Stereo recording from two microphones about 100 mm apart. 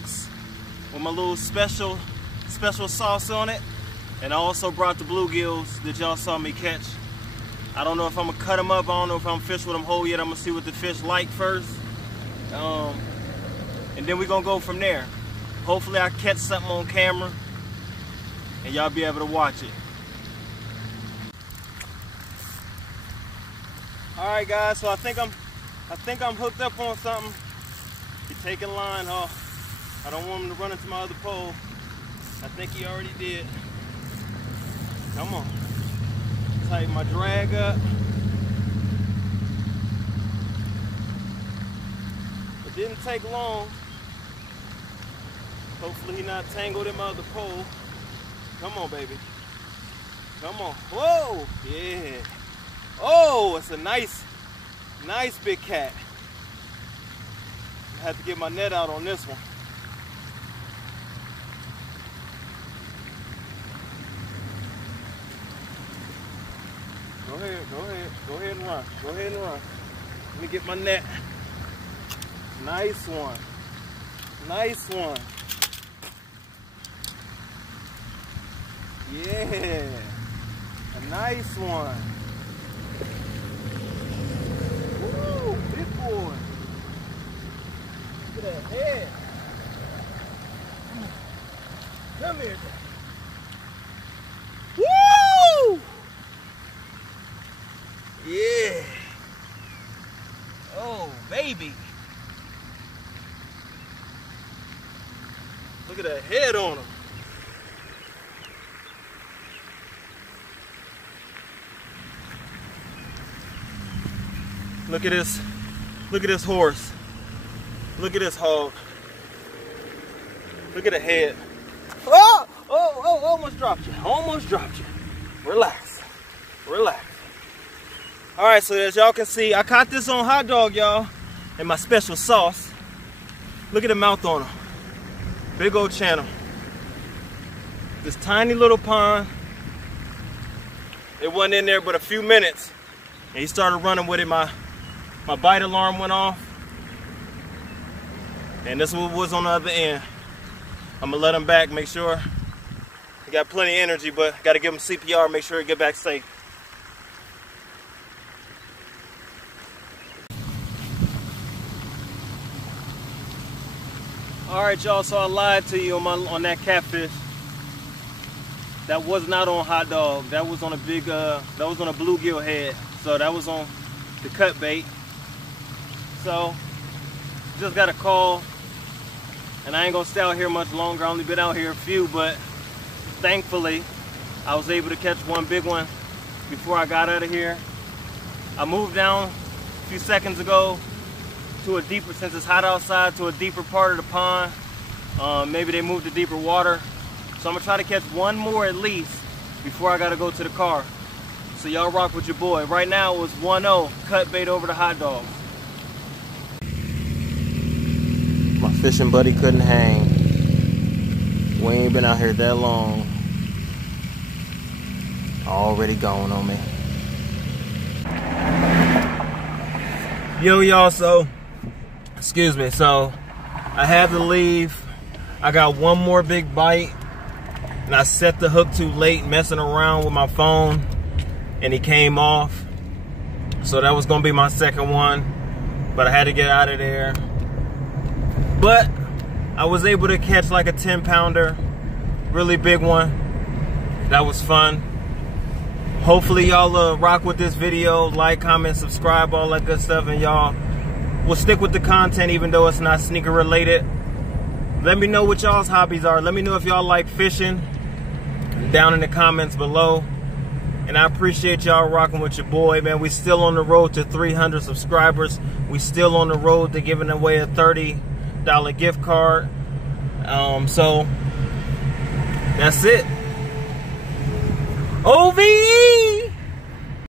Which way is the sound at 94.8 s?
5° right (ahead or behind).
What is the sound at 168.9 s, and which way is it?
Speech, 10° right (ahead or behind).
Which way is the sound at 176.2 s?
5° right (ahead or behind).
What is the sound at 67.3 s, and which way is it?
Speech, 30° right (ahead or behind).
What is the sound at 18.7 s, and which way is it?
Speech, centre (ahead or behind).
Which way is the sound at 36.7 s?
5° left (ahead or behind).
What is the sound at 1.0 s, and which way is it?
Speech, 5° left (ahead or behind).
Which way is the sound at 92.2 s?
45° right (ahead or behind).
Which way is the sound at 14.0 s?
5° left (ahead or behind).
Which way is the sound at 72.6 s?
25° right (ahead or behind).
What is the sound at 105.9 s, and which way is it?
Speech, centre (ahead or behind).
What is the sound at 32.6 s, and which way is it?
Speech, centre (ahead or behind).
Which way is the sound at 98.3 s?
Centre (ahead or behind).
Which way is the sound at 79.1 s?
25° right (ahead or behind).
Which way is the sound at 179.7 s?
10° right (ahead or behind).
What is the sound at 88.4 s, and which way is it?
Speech, 40° right (ahead or behind).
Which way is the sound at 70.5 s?
20° right (ahead or behind).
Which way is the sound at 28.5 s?
5° left (ahead or behind).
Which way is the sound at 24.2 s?
5° left (ahead or behind).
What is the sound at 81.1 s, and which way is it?
Speech, 30° right (ahead or behind).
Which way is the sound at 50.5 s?
Centre (ahead or behind).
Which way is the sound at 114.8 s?
10° left (ahead or behind).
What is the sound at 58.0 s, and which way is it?
Speech, centre (ahead or behind).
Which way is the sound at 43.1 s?
Centre (ahead or behind).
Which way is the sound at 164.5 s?
15° right (ahead or behind).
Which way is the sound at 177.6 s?
15° right (ahead or behind).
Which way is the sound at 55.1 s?
5° right (ahead or behind).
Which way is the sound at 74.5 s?
20° right (ahead or behind).